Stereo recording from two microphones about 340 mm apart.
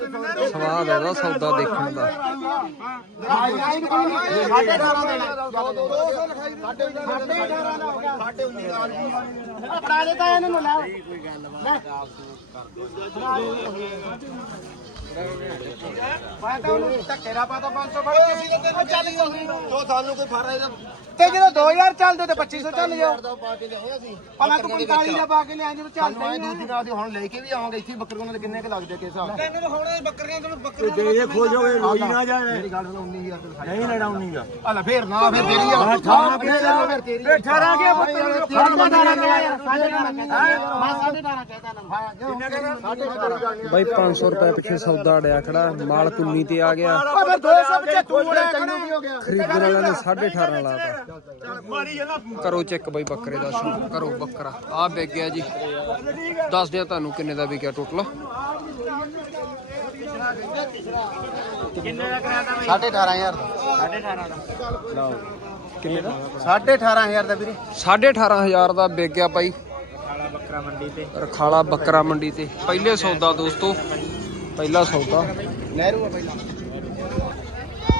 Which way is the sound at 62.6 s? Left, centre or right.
Centre.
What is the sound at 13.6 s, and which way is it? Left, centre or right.
Speech, centre.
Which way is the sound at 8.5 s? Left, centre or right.
Right.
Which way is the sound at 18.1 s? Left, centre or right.
Right.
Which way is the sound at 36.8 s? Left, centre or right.
Centre.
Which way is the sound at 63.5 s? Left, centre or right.
Right.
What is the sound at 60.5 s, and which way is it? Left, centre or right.
Speech, centre.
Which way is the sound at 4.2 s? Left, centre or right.
Centre.